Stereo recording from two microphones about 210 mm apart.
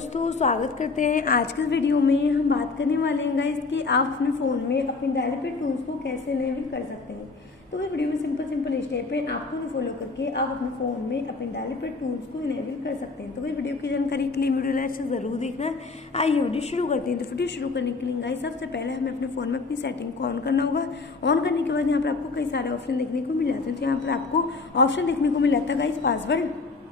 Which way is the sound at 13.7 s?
55° left (ahead or behind).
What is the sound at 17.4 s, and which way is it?
A woman's voice, 60° left (ahead or behind).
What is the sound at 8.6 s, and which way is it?
A woman's voice, 55° left (ahead or behind).